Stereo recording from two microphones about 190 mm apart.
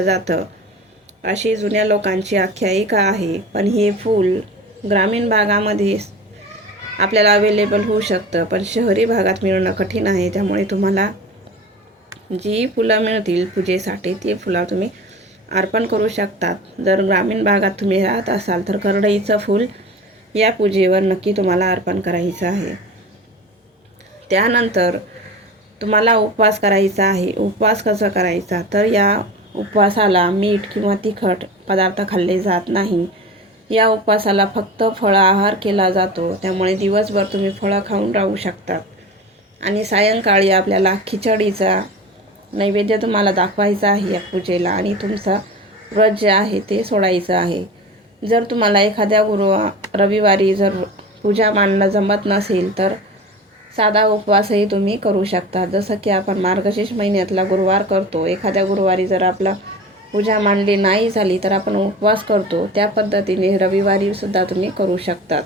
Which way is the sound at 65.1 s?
45° right (ahead or behind).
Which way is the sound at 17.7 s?
35° right (ahead or behind).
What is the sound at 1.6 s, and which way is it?
Speech, 65° right (ahead or behind).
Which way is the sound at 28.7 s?
35° right (ahead or behind).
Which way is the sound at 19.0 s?
35° right (ahead or behind).